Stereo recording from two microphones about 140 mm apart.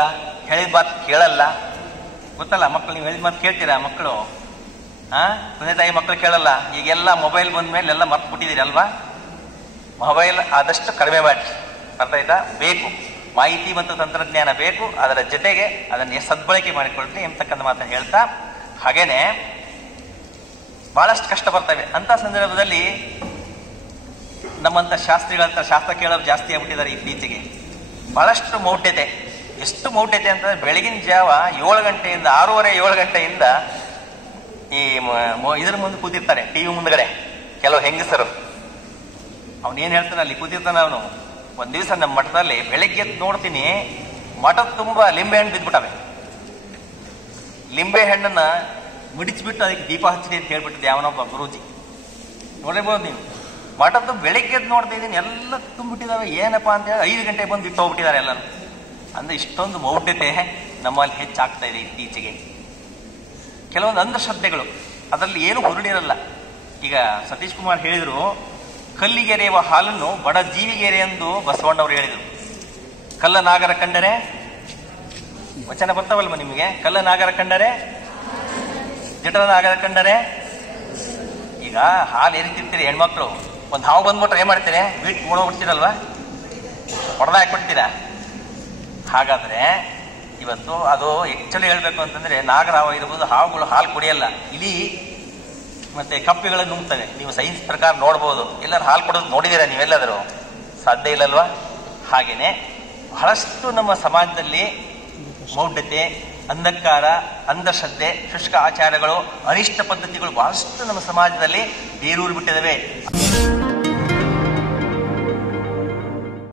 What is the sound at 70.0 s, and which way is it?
A man's voice, 20° left (ahead or behind).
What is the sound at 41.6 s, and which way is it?
A man's voice, 25° left (ahead or behind).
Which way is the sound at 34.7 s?
25° left (ahead or behind).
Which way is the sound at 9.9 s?
25° left (ahead or behind).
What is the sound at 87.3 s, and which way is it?
A man's voice, 25° left (ahead or behind).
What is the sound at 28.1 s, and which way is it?
A man's voice, 20° left (ahead or behind).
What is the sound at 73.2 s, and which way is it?
A man's voice, 25° left (ahead or behind).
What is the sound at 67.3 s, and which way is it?
A man's voice, 25° left (ahead or behind).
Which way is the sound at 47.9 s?
25° left (ahead or behind).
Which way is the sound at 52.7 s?
25° left (ahead or behind).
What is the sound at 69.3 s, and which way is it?
A man's voice, 25° left (ahead or behind).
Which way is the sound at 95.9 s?
25° left (ahead or behind).